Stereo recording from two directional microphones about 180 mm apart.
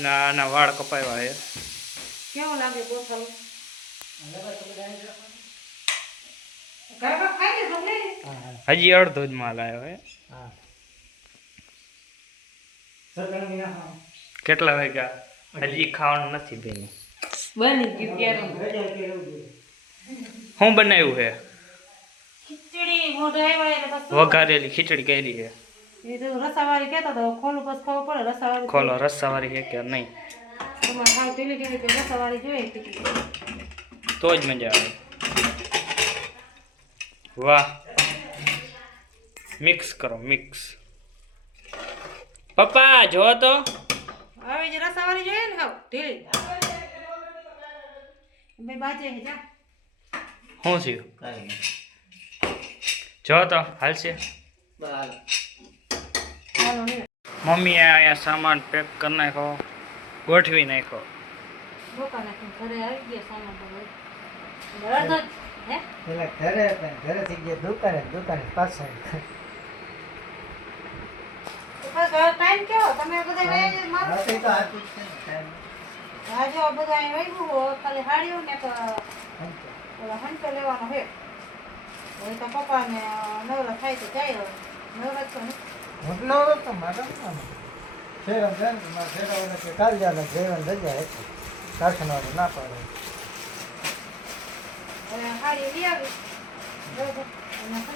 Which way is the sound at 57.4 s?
5° right (ahead or behind).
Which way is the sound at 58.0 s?
20° right (ahead or behind).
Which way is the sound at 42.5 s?
40° right (ahead or behind).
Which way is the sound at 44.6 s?
85° right.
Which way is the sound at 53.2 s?
15° right (ahead or behind).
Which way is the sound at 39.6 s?
35° right (ahead or behind).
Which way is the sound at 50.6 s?
30° right (ahead or behind).